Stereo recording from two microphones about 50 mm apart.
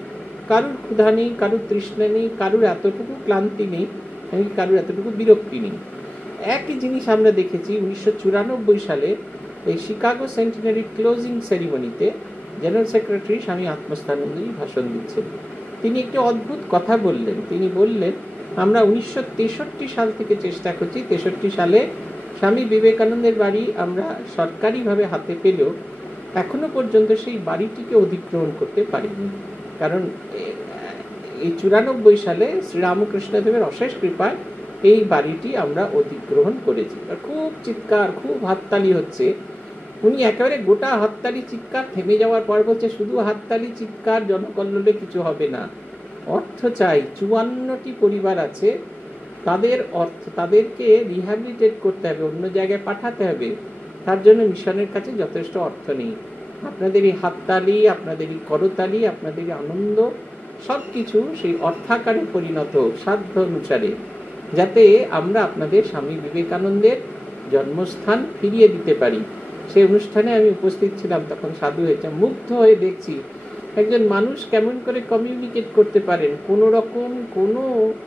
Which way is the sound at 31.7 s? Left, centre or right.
Centre.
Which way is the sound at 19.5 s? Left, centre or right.
Centre.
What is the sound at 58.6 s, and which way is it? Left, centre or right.
Speech, centre.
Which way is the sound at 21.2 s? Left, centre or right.
Left.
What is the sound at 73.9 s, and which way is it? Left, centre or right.
Speech, centre.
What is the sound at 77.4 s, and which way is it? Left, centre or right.
Speech, left.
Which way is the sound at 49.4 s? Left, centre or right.
Centre.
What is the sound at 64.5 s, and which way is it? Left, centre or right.
Speech, centre.